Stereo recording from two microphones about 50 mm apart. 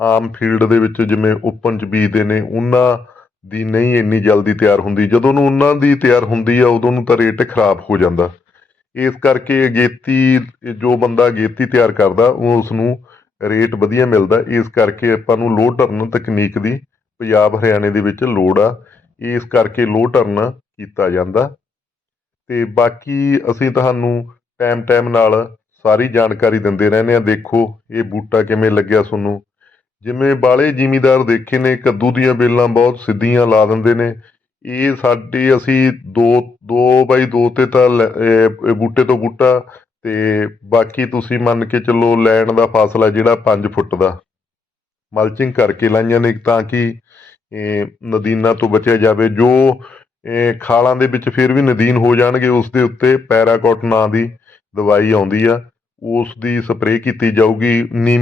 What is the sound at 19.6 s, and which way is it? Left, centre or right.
Speech, left.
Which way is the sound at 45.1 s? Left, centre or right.
Left.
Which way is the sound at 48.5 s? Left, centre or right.
Left.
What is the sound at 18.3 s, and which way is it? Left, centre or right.
A man's voice, left.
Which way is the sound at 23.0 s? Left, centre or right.
Left.